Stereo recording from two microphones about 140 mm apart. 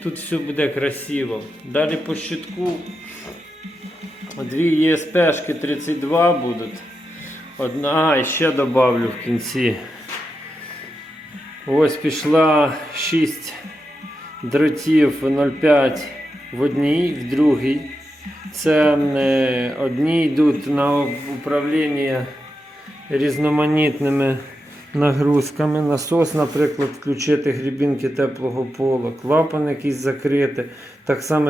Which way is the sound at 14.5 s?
Centre (ahead or behind).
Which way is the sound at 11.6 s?
Centre (ahead or behind).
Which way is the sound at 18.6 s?
5° right (ahead or behind).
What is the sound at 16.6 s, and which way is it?
Speech, 5° right (ahead or behind).